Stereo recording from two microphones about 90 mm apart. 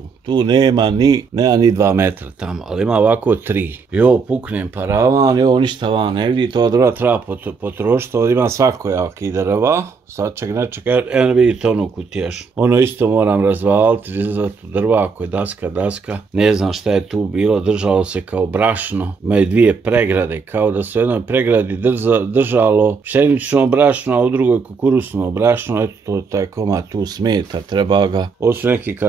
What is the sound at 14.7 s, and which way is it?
Speech, 20° right (ahead or behind).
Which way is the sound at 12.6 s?
25° right (ahead or behind).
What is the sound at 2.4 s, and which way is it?
Speech, 10° right (ahead or behind).